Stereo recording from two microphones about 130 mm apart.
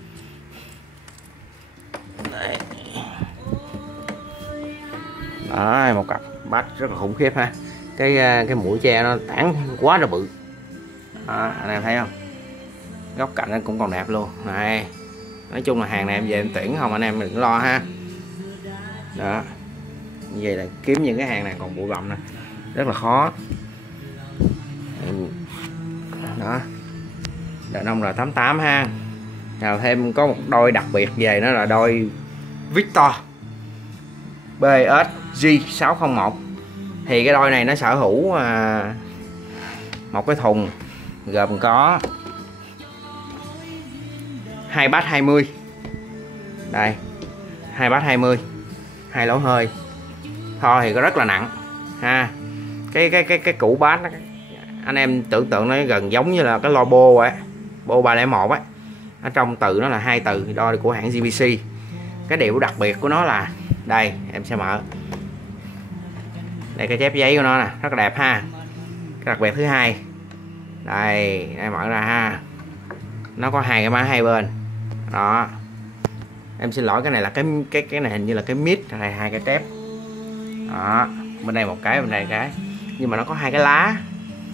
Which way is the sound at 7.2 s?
20° right (ahead or behind).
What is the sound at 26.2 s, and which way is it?
Music, 25° left (ahead or behind).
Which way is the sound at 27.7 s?
15° left (ahead or behind).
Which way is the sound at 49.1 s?
20° right (ahead or behind).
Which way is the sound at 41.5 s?
35° right (ahead or behind).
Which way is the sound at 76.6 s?
30° right (ahead or behind).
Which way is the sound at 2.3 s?
35° right (ahead or behind).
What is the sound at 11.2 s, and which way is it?
Speech, 15° right (ahead or behind).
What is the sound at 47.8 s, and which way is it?
Speech, centre (ahead or behind).